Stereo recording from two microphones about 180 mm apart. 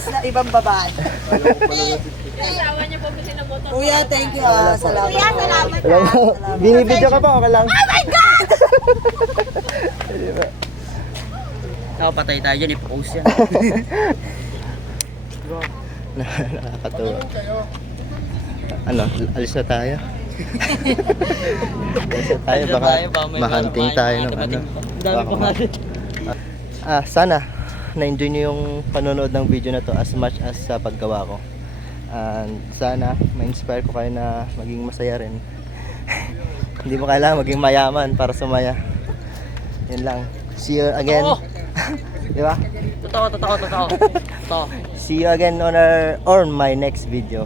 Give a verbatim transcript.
Na ibang babae. Asawa niya po kasi ng motor. Kuya, thank you ah. Salamat. Kuya, salamat ah. Binibidyo ka pa, okay lang. Oh my God! Nakapatay tayo dyan, i-post yan. Nakakatuwa. Ano, alis na tayo? Alis na tayo, baka mahanting tayo ng ano. Dami pa natin. Ah, sana na-enjoy niyo yung panonood ng video na to as much as sa paggawa ko. And sana ma-inspire ko kayo na maging masaya rin. Hindi mo kailangan maging mayaman para sumaya. Yan lang. See you again. Oh! Di ba? Totoo, totoo, totoo. Totoo. See you again on our on my next video.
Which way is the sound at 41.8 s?
20° right (ahead or behind).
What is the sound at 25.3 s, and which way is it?
Speech, 35° left (ahead or behind).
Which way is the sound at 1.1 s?
55° right (ahead or behind).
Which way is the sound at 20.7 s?
25° right (ahead or behind).